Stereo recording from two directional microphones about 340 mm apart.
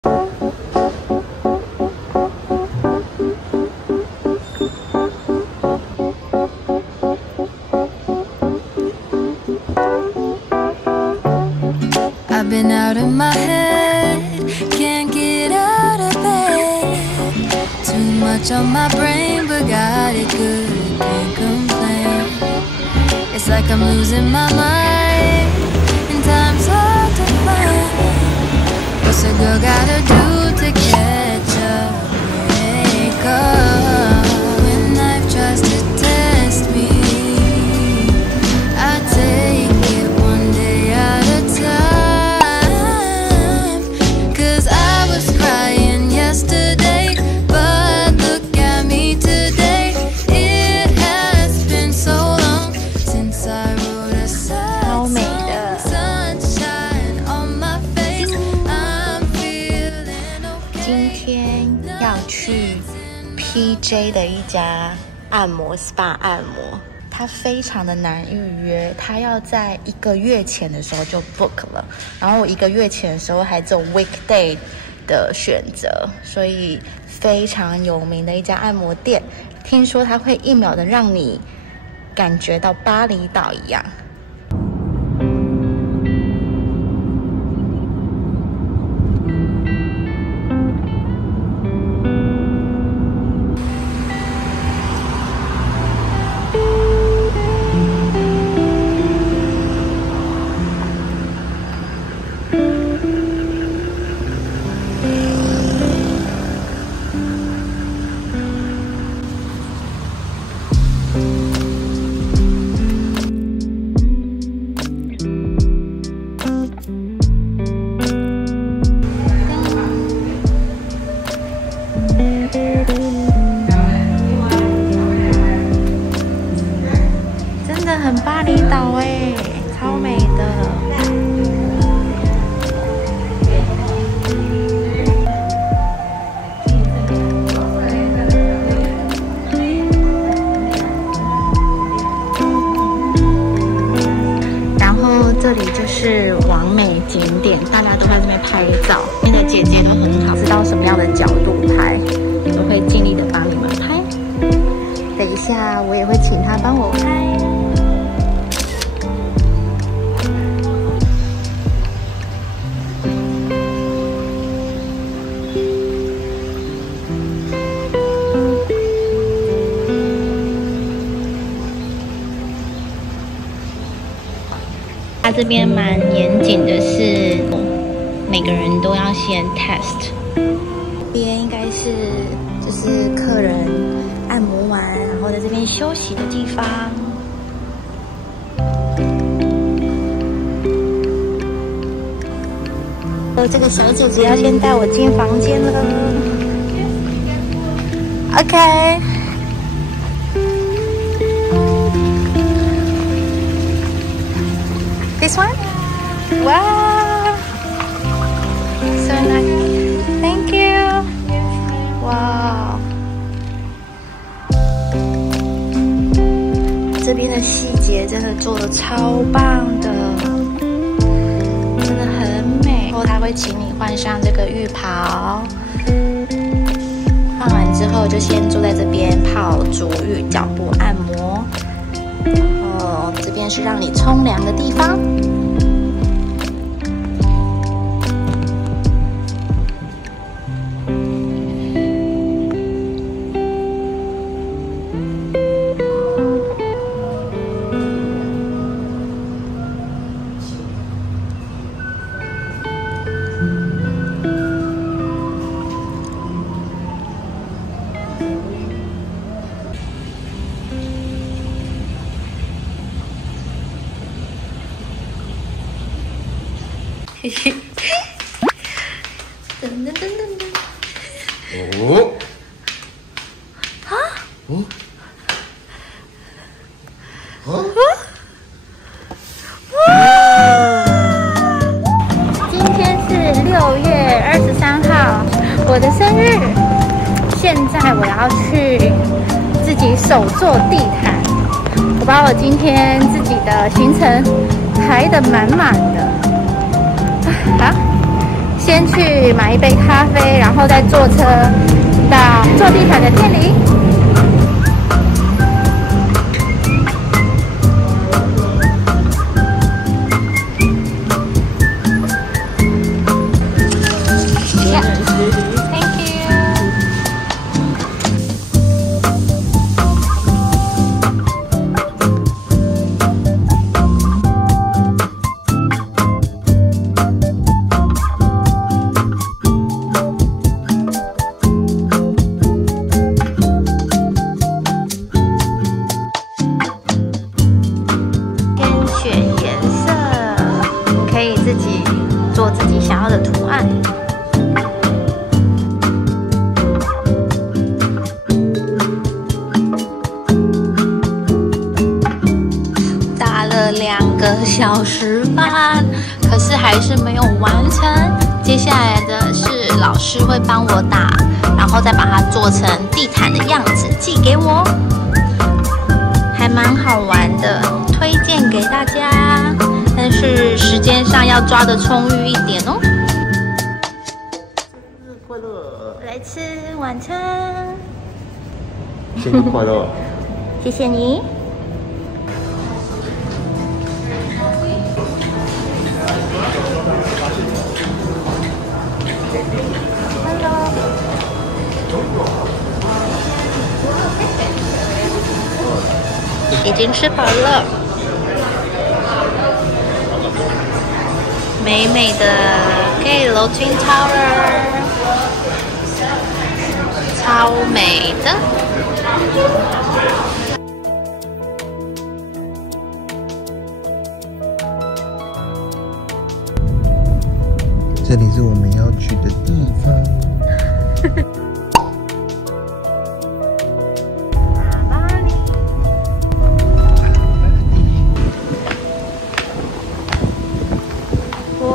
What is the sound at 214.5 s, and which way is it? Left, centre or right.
Music, centre.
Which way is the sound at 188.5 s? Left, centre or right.
Centre.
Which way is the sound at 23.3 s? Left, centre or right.
Centre.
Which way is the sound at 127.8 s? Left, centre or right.
Centre.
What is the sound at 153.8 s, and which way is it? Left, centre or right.
Music, centre.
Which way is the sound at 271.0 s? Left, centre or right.
Centre.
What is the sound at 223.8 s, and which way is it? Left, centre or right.
Speech, centre.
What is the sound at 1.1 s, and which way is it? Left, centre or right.
Music, centre.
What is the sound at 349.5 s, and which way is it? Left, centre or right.
Music, centre.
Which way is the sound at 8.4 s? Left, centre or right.
Centre.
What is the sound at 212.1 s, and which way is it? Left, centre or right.
Music, centre.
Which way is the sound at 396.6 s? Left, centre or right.
Centre.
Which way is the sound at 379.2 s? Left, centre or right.
Centre.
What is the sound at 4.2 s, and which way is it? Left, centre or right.
Music, centre.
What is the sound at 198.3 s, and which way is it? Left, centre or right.
A woman's voice, centre.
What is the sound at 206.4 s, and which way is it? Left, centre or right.
Music, centre.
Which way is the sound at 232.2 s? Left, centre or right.
Centre.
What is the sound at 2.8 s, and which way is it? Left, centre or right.
Music, centre.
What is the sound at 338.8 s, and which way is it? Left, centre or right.
Music, centre.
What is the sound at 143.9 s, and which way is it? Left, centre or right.
Music, centre.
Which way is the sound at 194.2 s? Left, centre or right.
Centre.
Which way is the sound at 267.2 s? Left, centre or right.
Centre.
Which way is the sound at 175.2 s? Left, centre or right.
Centre.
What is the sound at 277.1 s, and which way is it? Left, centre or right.
Dog, centre.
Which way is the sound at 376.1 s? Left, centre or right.
Centre.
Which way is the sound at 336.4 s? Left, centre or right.
Centre.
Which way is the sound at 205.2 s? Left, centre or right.
Centre.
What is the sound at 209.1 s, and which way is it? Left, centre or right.
Music, centre.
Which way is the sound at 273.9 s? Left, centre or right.
Centre.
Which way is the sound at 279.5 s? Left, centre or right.
Centre.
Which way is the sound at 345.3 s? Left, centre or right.
Centre.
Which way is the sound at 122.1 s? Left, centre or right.
Centre.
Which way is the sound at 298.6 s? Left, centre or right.
Centre.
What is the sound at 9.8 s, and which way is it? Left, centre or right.
Music, centre.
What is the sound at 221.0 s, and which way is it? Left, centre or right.
Music, centre.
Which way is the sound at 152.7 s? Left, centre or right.
Centre.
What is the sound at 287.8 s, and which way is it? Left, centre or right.
Music, centre.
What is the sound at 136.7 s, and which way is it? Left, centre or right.
Music, centre.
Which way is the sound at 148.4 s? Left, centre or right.
Centre.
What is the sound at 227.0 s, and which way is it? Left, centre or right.
Speech, centre.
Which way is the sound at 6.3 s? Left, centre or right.
Centre.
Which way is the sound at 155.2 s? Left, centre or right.
Centre.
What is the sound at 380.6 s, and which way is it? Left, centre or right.
A woman's voice, centre.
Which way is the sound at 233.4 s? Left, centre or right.
Centre.